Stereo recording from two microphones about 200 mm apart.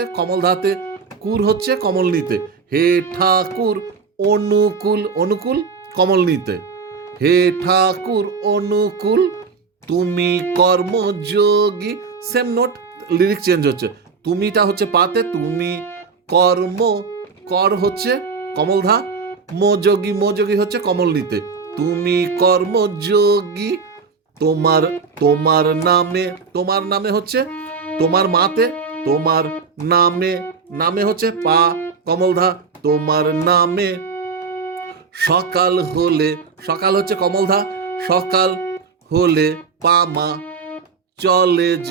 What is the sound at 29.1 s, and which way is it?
Music, 50° right (ahead or behind).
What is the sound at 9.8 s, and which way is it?
Speech, 55° right (ahead or behind).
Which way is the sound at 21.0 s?
50° right (ahead or behind).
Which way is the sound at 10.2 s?
55° right (ahead or behind).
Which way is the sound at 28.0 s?
50° right (ahead or behind).